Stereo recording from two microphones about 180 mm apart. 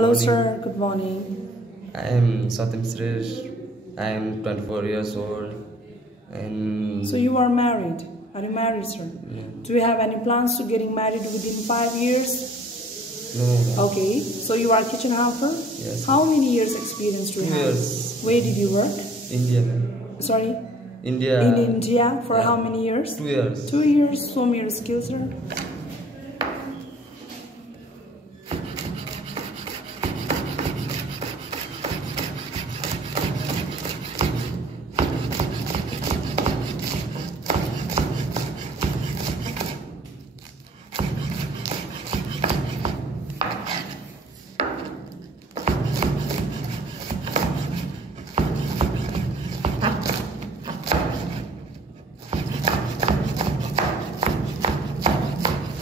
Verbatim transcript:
Hello sir, good morning. I am Satyam Srish. I am twenty-four years old. And so you are married? Are you married, sir? Yeah. Do you have any plans to getting married within five years? No. Okay. So you are a kitchen helper? Yes. How many years experience do you Two have? Years. Where did you work? India. Sorry? India. In India for yeah. how many years? Two years. Two years. Show me your skills, sir.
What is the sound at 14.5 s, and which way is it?
Speech, 35° left (ahead or behind).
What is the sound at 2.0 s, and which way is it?
Speech, centre (ahead or behind).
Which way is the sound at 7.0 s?
30° left (ahead or behind).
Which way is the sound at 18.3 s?
35° left (ahead or behind).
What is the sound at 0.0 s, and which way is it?
Speech, 25° left (ahead or behind).